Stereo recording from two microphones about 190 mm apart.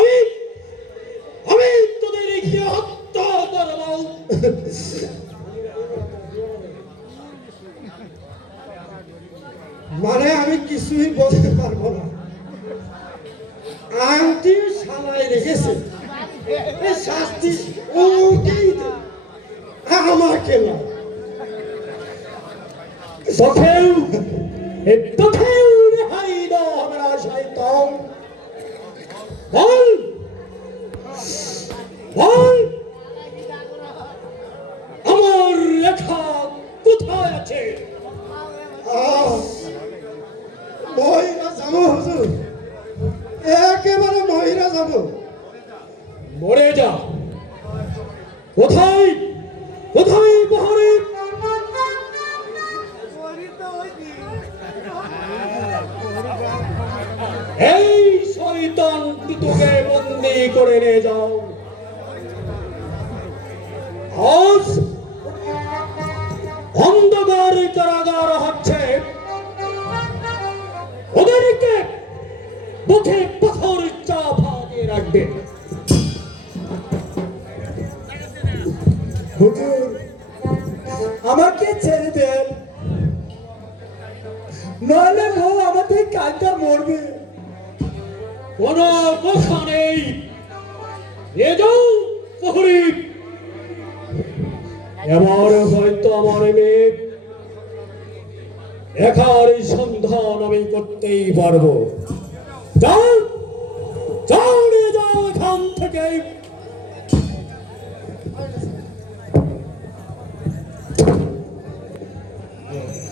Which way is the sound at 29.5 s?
55° left (ahead or behind).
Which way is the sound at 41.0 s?
55° left (ahead or behind).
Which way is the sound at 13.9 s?
55° left (ahead or behind).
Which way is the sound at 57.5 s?
55° left (ahead or behind).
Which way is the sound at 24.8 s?
55° left (ahead or behind).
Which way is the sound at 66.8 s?
55° left (ahead or behind).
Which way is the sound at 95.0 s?
50° left (ahead or behind).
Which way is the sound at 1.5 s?
55° left (ahead or behind).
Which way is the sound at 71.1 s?
45° left (ahead or behind).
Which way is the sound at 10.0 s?
50° left (ahead or behind).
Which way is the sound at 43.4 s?
55° left (ahead or behind).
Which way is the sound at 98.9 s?
45° left (ahead or behind).